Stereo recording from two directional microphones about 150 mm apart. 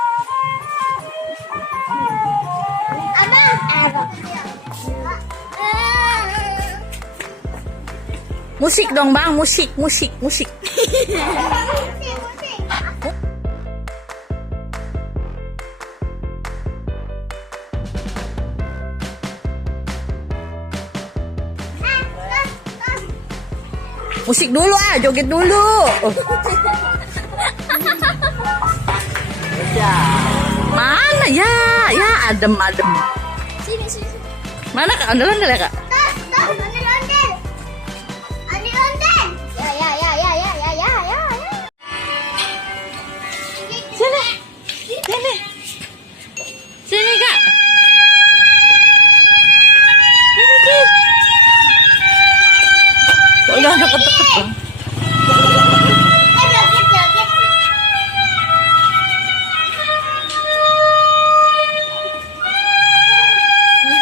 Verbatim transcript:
Musik dong bang, musik, musik, musik. Musik dulu ah, joget dulu. Mana ya? Ya adem adem. Sini sini. Mana kak? Ondel-ondel ya kak? Tas, tas, ondel-ondel. Ondel-ondel. Ya ya ya ya ya ya ya ya. Sini. Sini. Sini kak. Sini sini. Udah deket-deket bang.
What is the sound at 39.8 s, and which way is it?
Music, 20° left (ahead or behind).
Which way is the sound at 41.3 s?
Centre (ahead or behind).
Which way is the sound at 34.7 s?
10° right (ahead or behind).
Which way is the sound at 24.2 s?
20° right (ahead or behind).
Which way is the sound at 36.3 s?
55° right (ahead or behind).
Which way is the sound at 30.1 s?
Centre (ahead or behind).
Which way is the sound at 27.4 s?
10° left (ahead or behind).